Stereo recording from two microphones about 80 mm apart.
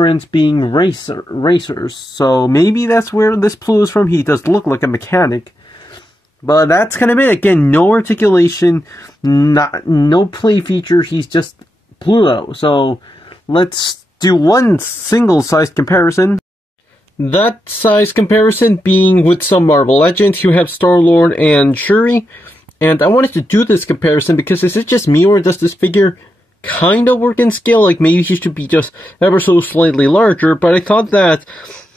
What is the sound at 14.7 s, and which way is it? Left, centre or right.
Speech, left.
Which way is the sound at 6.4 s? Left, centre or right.
Left.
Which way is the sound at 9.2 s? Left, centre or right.
Left.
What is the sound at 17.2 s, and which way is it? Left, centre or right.
Speech, left.